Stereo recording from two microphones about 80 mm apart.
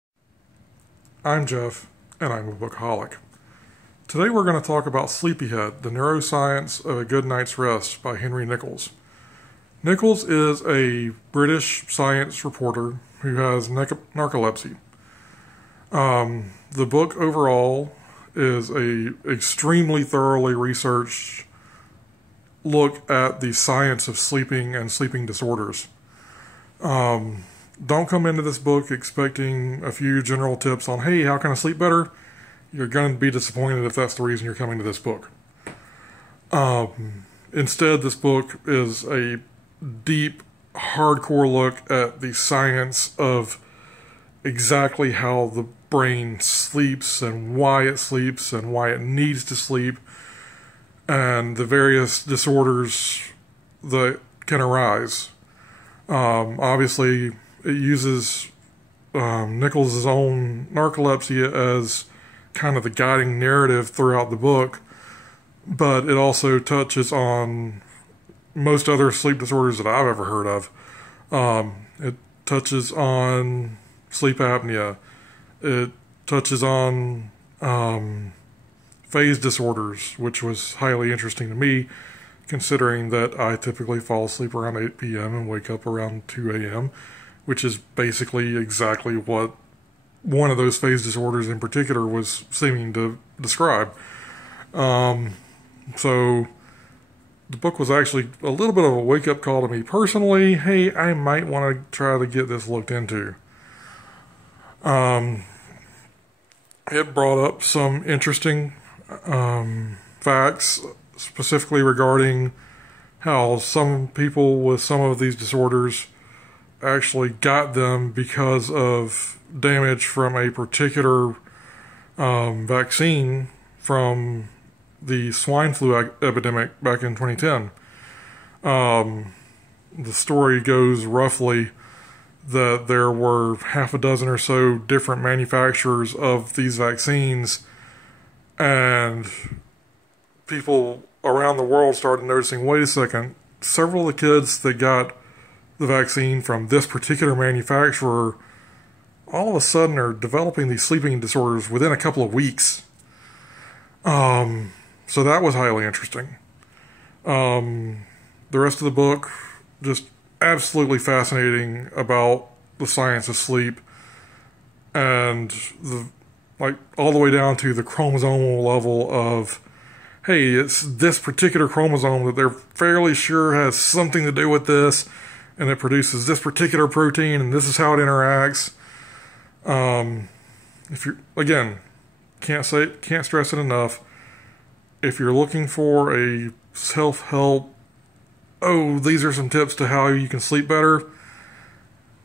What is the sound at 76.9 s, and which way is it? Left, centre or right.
Speech, left.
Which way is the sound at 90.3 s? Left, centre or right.
Left.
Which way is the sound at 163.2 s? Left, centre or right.
Left.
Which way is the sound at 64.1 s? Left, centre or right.
Left.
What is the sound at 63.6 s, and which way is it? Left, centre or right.
Speech, left.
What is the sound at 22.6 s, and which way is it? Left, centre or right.
Speech, left.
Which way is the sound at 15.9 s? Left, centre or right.
Left.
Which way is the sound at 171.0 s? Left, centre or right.
Left.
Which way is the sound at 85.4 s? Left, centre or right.
Left.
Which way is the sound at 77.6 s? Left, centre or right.
Left.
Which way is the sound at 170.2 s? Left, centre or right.
Left.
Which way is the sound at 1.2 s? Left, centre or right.
Left.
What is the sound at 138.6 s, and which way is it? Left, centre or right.
Speech, left.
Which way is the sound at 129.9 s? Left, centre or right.
Left.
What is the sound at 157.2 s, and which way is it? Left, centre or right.
Speech, left.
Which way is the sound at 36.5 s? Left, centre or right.
Left.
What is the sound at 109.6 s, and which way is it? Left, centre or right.
Speech, left.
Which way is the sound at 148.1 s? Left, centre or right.
Left.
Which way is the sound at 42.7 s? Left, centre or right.
Left.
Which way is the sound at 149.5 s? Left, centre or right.
Left.